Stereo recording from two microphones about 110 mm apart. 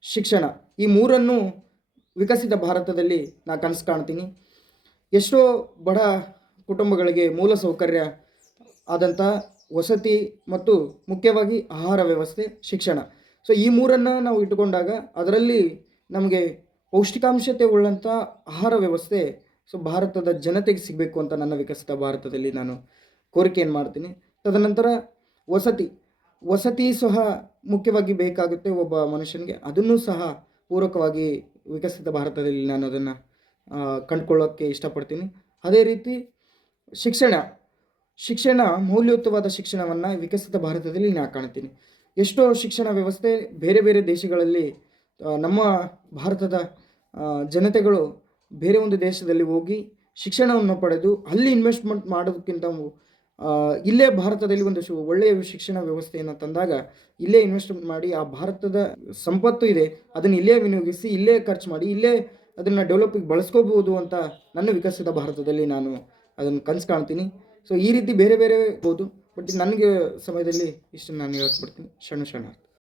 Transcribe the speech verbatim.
ಶಿಕ್ಷಣ, ಈ ಮೂರನ್ನು ವಿಕಸಿತ ಭಾರತದಲ್ಲಿ ನಾನು ಕನಸು ಕಾಣ್ತೀನಿ. ಎಷ್ಟೋ ಬಡ ಕುಟುಂಬಗಳಿಗೆ ಮೂಲ ಸೌಕರ್ಯ ಆದಂಥ ವಸತಿ ಮತ್ತು ಮುಖ್ಯವಾಗಿ ಆಹಾರ ವ್ಯವಸ್ಥೆ, ಶಿಕ್ಷಣ, ಸೊ ಈ ಮೂರನ್ನು ನಾವು ಇಟ್ಟುಕೊಂಡಾಗ ಅದರಲ್ಲಿ ನಮಗೆ ಪೌಷ್ಟಿಕಾಂಶತೆ ಉಳ್ಳಂಥ ಆಹಾರ ವ್ಯವಸ್ಥೆ ಸೊ ಭಾರತದ ಜನತೆಗೆ ಸಿಗಬೇಕು ಅಂತ ನನ್ನ ವಿಕಸಿತ ಭಾರತದಲ್ಲಿ ನಾನು ಕೋರಿಕೆಯನ್ನು ಮಾಡ್ತೀನಿ. ತದನಂತರ ವಸತಿ ವಸತಿ ಸಹ ಮುಖ್ಯವಾಗಿ ಬೇಕಾಗುತ್ತೆ ಒಬ್ಬ ಮನುಷ್ಯನಿಗೆ, ಅದನ್ನು ಸಹ ಪೂರಕವಾಗಿ ವಿಕಸಿತ ಭಾರತದಲ್ಲಿ ನಾನು ಅದನ್ನು ಕಂಡುಕೊಳ್ಳೋಕ್ಕೆ ಇಷ್ಟಪಡ್ತೀನಿ. ಅದೇ ರೀತಿ ಶಿಕ್ಷಣ ಶಿಕ್ಷಣ ಮೌಲ್ಯಯುತವಾದ ಶಿಕ್ಷಣವನ್ನು ವಿಕಸಿತ ಭಾರತದಲ್ಲಿ ನಾನು ಕಾಣ್ತೀನಿ. ಎಷ್ಟೋ ಶಿಕ್ಷಣ ವ್ಯವಸ್ಥೆ ಬೇರೆ ಬೇರೆ ದೇಶಗಳಲ್ಲಿ, ನಮ್ಮ ಭಾರತದ ಜನತೆಗಳು ಬೇರೆ ಒಂದು ದೇಶದಲ್ಲಿ ಹೋಗಿ ಶಿಕ್ಷಣವನ್ನು ಪಡೆದು ಅಲ್ಲಿ ಇನ್ವೆಸ್ಟ್ಮೆಂಟ್ ಮಾಡೋದಕ್ಕಿಂತ ಇಲ್ಲೇ ಭಾರತದಲ್ಲಿ ಒಂದು ಶು ಒಳ್ಳೆಯ ಶಿಕ್ಷಣ ವ್ಯವಸ್ಥೆಯನ್ನು ತಂದಾಗ ಇಲ್ಲೇ ಇನ್ವೆಸ್ಟ್ಮೆಂಟ್ ಮಾಡಿ ಆ ಭಾರತದ ಸಂಪತ್ತು ಇದೆ ಅದನ್ನು ಇಲ್ಲೇ ವಿನಿಯೋಗಿಸಿ ಇಲ್ಲೇ ಖರ್ಚು ಮಾಡಿ ಇಲ್ಲೇ ಅದನ್ನು ಡೆವಲಪಿಗೆ ಬಳಸ್ಕೋಬೋದು ಅಂತ ನನ್ನ ವಿಕಸಿತ ಭಾರತದಲ್ಲಿ ನಾನು ಅದನ್ನು ಕನಸು ಕಾಣ್ತೀನಿ. ಸೊ ಈ ರೀತಿ ಬೇರೆ ಬೇರೆ ಬೋದು, ಬಟ್ ನನಗೆ ಸಮಯದಲ್ಲಿ ಇಷ್ಟು ನಾನು ಹೇಳ್ಕೊಡ್ತೀನಿ. ಶರಣ ಶರಣಾರ್ಥಿ.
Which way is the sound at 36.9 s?
40° left (ahead or behind).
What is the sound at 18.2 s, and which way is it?
Speech, 40° left (ahead or behind).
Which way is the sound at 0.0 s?
40° left (ahead or behind).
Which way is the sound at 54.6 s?
40° left (ahead or behind).